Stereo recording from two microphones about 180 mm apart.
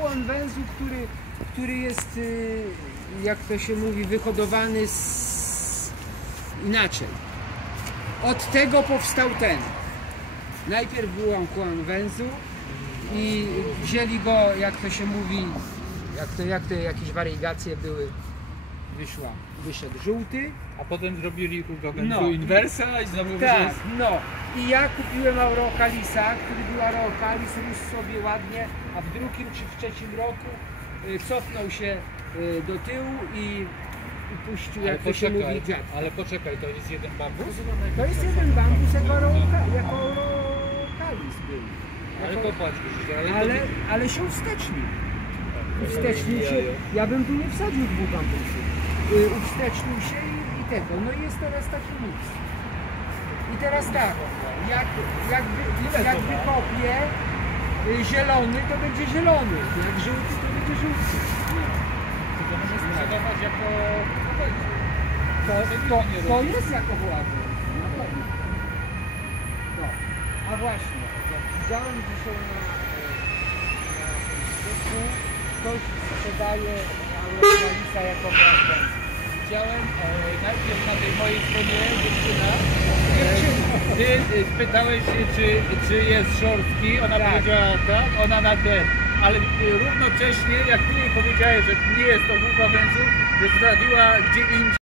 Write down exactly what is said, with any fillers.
On węzłu, który, który jest, jak to się mówi, wyhodowany z... inaczej. Od tego powstał ten. Najpierw był kłon węzłu i wzięli go, jak to się mówi, jak to, jak to jakieś wariegacje były, wyszła, wyszedł żółty. A potem zrobili go węzłu no. inwersa i znowu tak, jest... no. I ja kupiłem Aureocalisa, który był Aureocalis, rósł sobie ładnie, a w drugim czy w trzecim roku y, cofnął się y, do tyłu i puścił, jak to się mówi, dziad. Ale poczekaj, to jest jeden bambus? To jest jeden bambus jako Aureocalis był. Ale popatrz, ale, ale, to... ale się ustecznił. Ustecznił się, ja bym tu nie wsadził dwóch bambusów. Y, ustecznił się i, i tego, no i jest teraz taki nic. I teraz tak, jak, jak, wy, jak wykopię y, zielony, to będzie zielony, jak żółty, to będzie żółty. To może sprzedawać jako to, to, to jest jako władzy. No. A właśnie, widziałem dzisiaj na Facebooku, ktoś sprzedaje Aureocalisa jako władzy. Widziałem e, najpierw na tej mojej stronie dziewczyna, e, ty e, spytałeś się, czy, czy jest szorstki, ona tak. powiedziała tak, ona na ten, ale e, równocześnie jak ty jej powiedziałeś, że nie jest to długo węzłu, że zdradziła gdzie indziej.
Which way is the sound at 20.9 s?
70° left (ahead or behind).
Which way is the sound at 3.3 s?
60° left (ahead or behind).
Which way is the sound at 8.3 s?
70° left (ahead or behind).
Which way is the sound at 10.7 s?
65° left (ahead or behind).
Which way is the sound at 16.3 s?
5° right (ahead or behind).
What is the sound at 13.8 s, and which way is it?
Speech, 70° left (ahead or behind).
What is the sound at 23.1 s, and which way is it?
Speech, 85° left.